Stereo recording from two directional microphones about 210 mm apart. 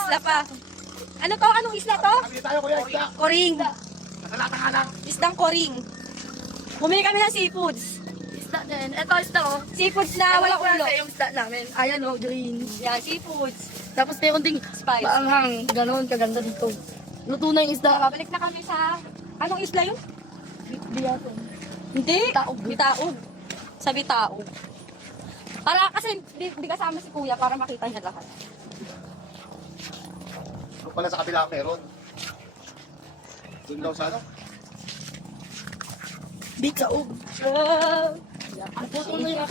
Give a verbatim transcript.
Isla pa. Ano to? Anong isla to? Kami tayo kuya, isla. Koring. Nasalata nga lang. Isdang koring. Bumili kami ng seafoods. Isda din. Ito isda oh. Seafoods na wala ulo. Yung isda namin. Ayan oh, green. Yan, seafoods. Tapos meron ding spice. Maanghang. Ganon, kaganda dito. Luto na yung isda. Balik na kami sa... Anong isla yun? Biyaton. Hindi. Bitaog. Bitaog. Sa Bitaog. Para kasi di, di kasama si kuya para makita niya lahat. Kung pala sa kabila meron. Doon daw sa ano? Bitaog. Uh,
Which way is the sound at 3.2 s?
10° left (ahead or behind).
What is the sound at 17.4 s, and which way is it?
A woman's voice, 20° left (ahead or behind).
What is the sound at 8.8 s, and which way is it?
A woman's voice, centre (ahead or behind).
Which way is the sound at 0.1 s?
Centre (ahead or behind).